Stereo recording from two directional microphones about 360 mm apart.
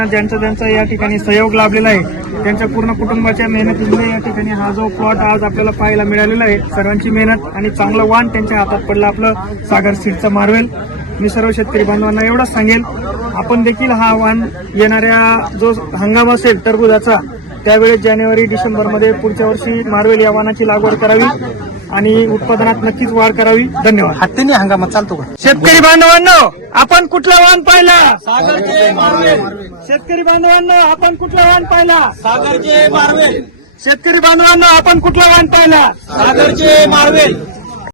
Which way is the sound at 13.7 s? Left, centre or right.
Centre.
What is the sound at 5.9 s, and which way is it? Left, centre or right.
Speech, centre.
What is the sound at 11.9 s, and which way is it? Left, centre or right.
Speech, centre.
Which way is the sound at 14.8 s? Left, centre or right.
Left.